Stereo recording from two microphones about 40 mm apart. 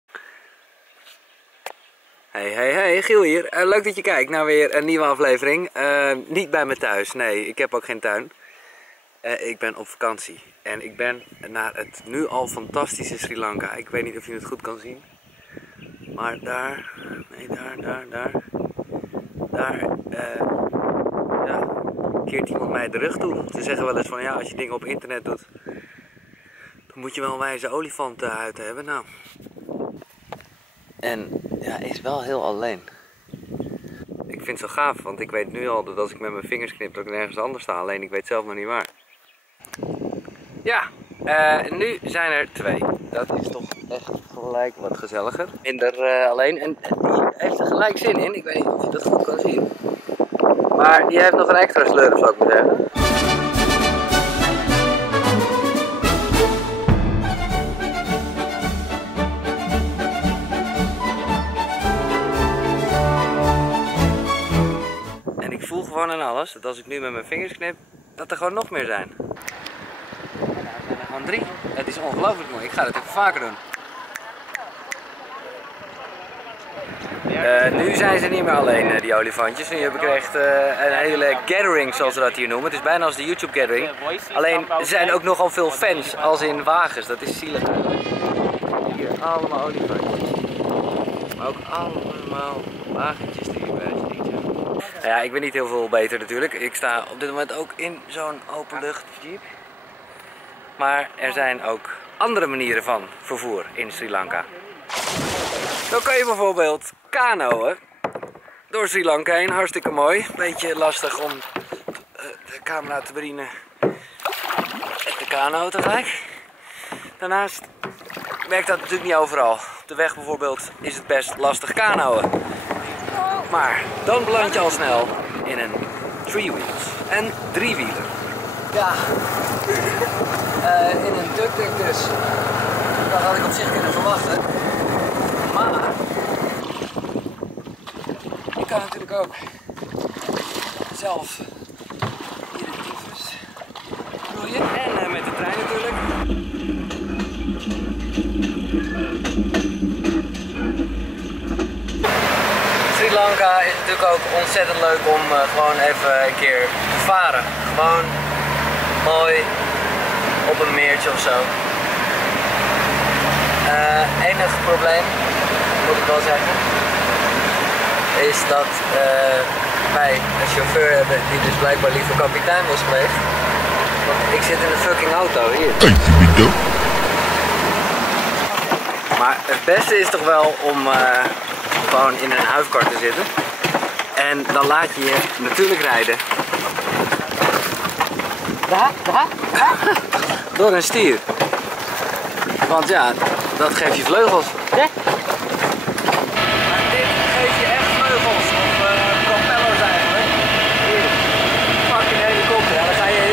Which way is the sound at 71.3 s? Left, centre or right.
Right.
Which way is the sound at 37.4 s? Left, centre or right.
Centre.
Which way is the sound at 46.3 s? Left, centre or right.
Right.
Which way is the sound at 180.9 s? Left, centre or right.
Centre.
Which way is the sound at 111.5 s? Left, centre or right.
Centre.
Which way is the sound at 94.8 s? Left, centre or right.
Right.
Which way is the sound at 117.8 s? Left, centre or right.
Left.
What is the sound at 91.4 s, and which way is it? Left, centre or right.
Vehicle, centre.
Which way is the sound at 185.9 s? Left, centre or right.
Centre.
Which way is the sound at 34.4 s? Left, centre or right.
Centre.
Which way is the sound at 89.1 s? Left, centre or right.
Centre.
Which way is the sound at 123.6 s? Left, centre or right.
Centre.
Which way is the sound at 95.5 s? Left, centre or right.
Centre.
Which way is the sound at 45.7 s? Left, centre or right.
Right.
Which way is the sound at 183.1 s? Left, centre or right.
Centre.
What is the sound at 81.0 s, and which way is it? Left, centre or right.
A man's voice, right.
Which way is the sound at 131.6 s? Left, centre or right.
Left.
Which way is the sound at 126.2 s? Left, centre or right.
Centre.